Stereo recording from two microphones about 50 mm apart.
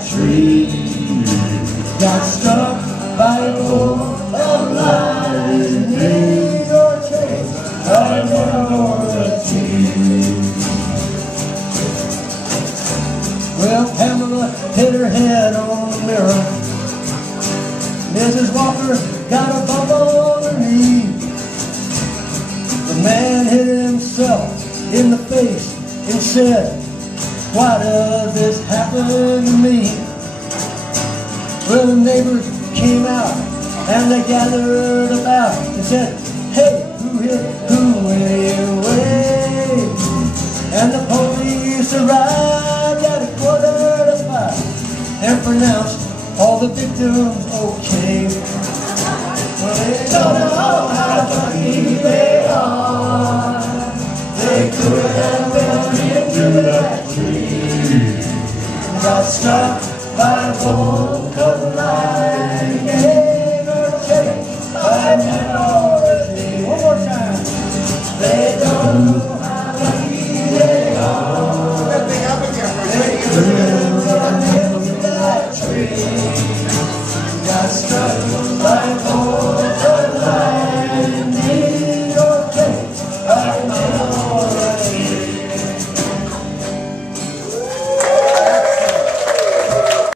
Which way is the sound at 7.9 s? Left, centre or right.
Left.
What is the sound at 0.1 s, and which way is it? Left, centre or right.
Music, left.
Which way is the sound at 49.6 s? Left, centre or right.
Left.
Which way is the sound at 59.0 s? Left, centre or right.
Left.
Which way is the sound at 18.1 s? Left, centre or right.
Left.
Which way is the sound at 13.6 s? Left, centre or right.
Left.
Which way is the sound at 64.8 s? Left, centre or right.
Left.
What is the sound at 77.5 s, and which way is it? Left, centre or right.
Music, left.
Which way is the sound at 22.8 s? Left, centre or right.
Left.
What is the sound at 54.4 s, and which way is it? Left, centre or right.
Music, left.